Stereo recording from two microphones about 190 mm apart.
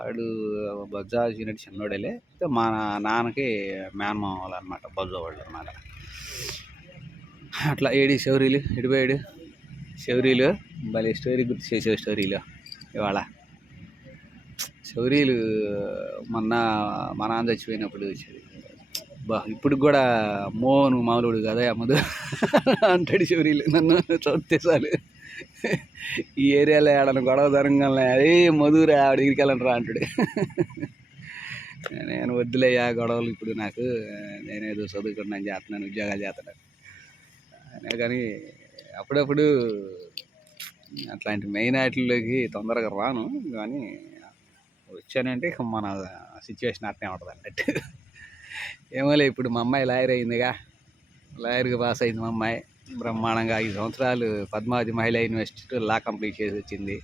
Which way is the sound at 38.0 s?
20° right (ahead or behind).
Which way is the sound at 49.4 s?
20° right (ahead or behind).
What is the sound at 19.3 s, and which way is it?
Speech, centre (ahead or behind).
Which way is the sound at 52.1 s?
5° right (ahead or behind).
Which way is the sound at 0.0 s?
5° left (ahead or behind).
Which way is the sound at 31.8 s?
20° right (ahead or behind).